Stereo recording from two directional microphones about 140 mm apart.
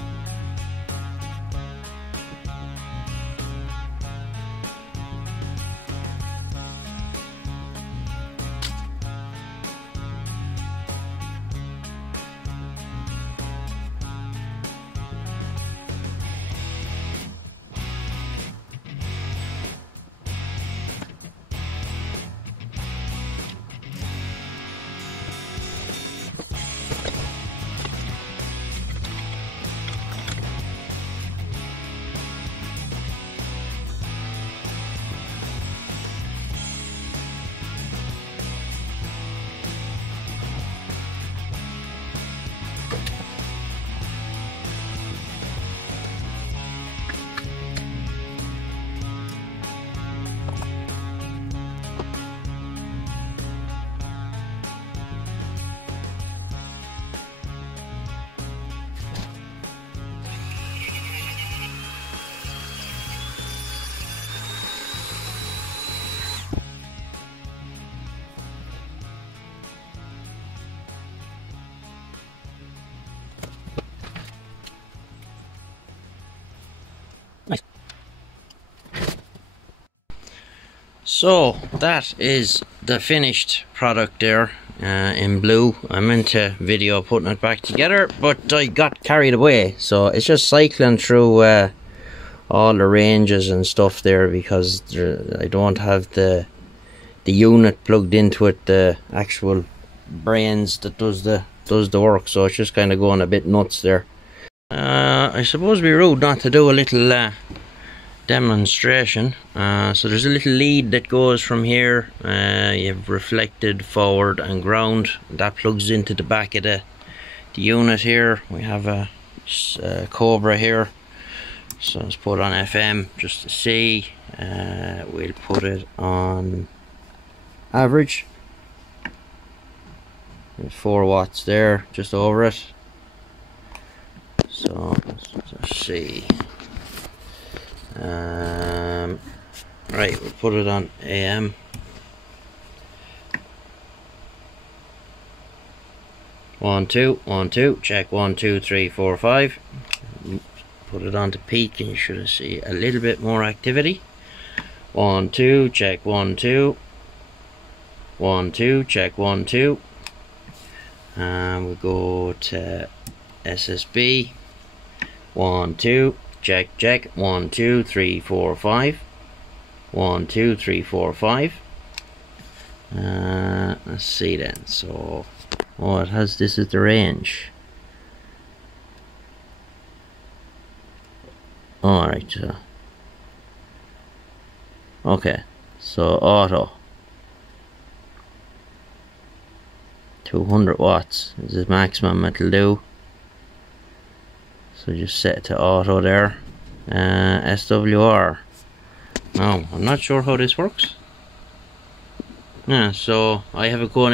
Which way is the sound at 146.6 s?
10° right (ahead or behind).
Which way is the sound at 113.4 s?
5° right (ahead or behind).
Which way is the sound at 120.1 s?
35° right (ahead or behind).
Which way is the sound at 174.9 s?
Centre (ahead or behind).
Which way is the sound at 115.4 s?
25° right (ahead or behind).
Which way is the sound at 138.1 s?
5° right (ahead or behind).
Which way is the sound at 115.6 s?
35° right (ahead or behind).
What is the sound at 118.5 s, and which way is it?
Speech, 10° right (ahead or behind).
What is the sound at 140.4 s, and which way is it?
Speech, 25° right (ahead or behind).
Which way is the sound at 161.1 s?
20° right (ahead or behind).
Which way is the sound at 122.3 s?
20° right (ahead or behind).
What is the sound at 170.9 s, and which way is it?
Speech, 5° right (ahead or behind).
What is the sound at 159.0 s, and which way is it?
Speech, 10° right (ahead or behind).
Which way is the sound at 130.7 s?
Centre (ahead or behind).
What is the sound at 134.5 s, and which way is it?
Speech, 5° left (ahead or behind).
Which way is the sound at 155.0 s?
10° right (ahead or behind).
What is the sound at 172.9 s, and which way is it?
Speech, 25° right (ahead or behind).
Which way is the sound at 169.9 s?
10° right (ahead or behind).